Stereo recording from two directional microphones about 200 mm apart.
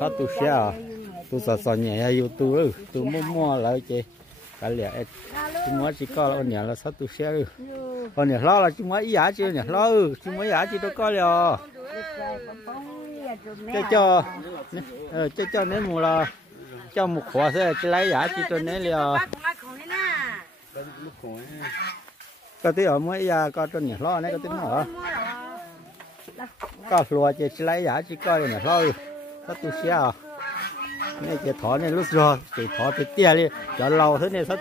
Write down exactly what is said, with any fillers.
nó tu xa tu sợ sợ nhẹ hay tu ư tu mua mua lại chị cái lẽ chúng mới chỉ có là nhẹ là sao tu xa ư còn nhẹ lo là chúng mới giá chưa nhẹ lo ư chúng mới giá chỉ tôi có rồi cho cho ờ cho cho nên mùa là cho một khóa sẽ lấy giá chỉ tôi nên là có tí ở mới ra có trên nhẹ lo này có tí nữa có lúa chỉ lấy giá chỉ coi nhẹ lo sao tu xa này chỉ thỏ này lúc rồi chỉ thỏ thì tia đi cho lâu thế này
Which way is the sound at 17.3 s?
Centre (ahead or behind).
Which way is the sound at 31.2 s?
15° left (ahead or behind).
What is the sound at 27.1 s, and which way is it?
Speech, 15° left (ahead or behind).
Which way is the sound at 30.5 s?
50° left (ahead or behind).